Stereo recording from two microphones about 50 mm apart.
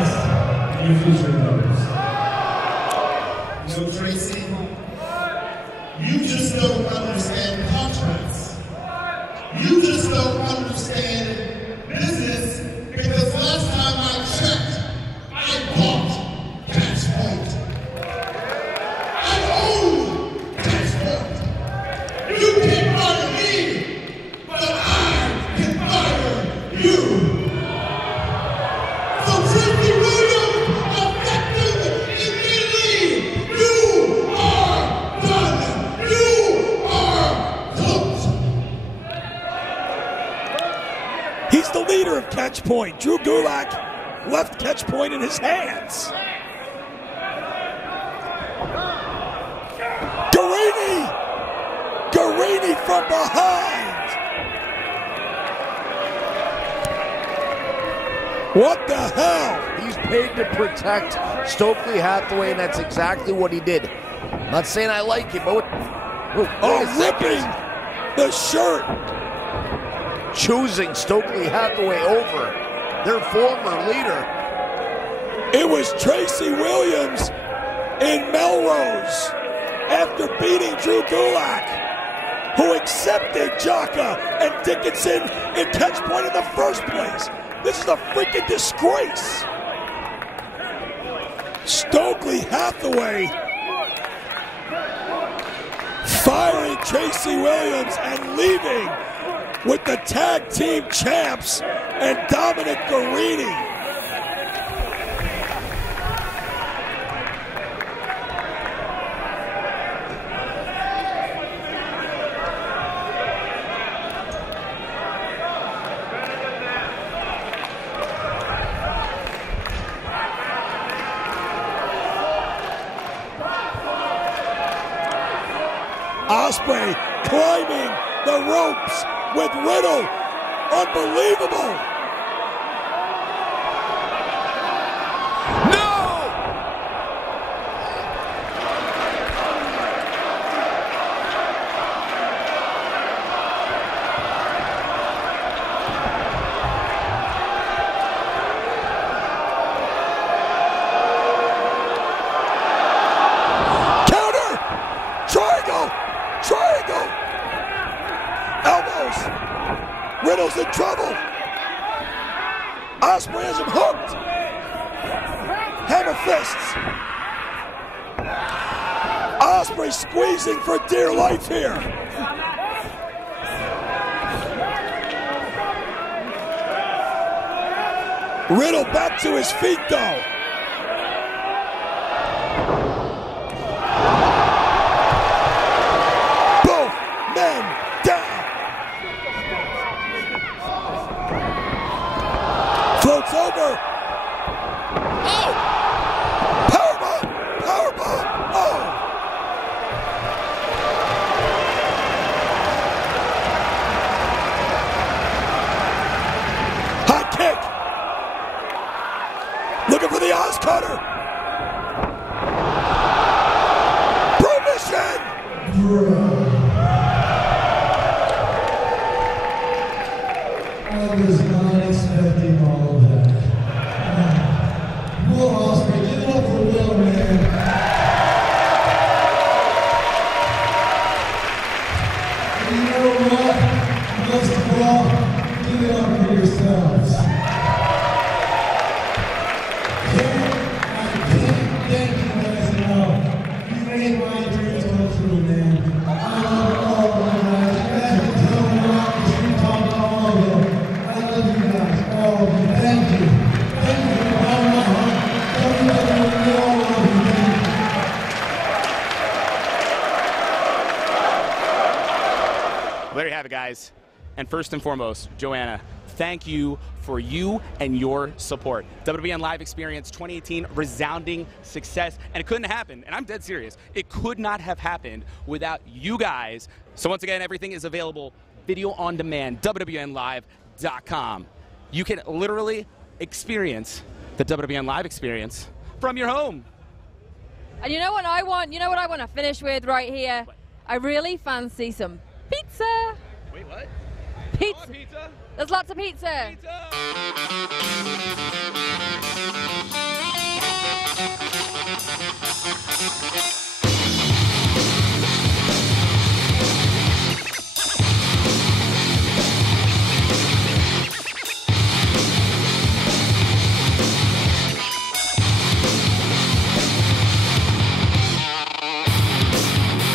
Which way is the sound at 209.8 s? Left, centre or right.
Centre.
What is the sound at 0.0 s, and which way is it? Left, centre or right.
Music, centre.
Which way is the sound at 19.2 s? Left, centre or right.
Centre.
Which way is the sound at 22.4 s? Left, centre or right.
Centre.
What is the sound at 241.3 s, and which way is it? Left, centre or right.
Music, centre.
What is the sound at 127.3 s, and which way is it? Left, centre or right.
Speech, centre.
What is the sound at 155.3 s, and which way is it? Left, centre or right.
Basketball bounce, centre.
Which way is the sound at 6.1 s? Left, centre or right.
Centre.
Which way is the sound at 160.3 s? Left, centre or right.
Centre.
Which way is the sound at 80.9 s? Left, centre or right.
Left.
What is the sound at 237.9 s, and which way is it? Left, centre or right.
Applause, centre.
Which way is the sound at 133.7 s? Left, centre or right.
Centre.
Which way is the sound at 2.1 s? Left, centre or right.
Centre.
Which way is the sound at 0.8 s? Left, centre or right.
Centre.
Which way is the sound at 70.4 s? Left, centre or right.
Centre.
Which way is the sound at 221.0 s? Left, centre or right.
Centre.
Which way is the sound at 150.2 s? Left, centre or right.
Centre.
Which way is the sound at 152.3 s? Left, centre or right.
Centre.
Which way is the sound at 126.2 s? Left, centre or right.
Centre.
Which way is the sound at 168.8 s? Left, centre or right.
Centre.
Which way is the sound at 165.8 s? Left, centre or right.
Centre.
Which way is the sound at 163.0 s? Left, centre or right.
Centre.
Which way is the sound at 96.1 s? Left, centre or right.
Centre.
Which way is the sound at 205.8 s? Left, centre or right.
Centre.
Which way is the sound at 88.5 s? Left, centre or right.
Centre.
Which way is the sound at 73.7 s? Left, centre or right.
Centre.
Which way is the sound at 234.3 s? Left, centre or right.
Centre.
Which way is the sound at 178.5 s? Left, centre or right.
Centre.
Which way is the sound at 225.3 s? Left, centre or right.
Centre.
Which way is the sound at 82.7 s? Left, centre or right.
Centre.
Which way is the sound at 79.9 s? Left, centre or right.
Centre.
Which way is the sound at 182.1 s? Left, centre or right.
Centre.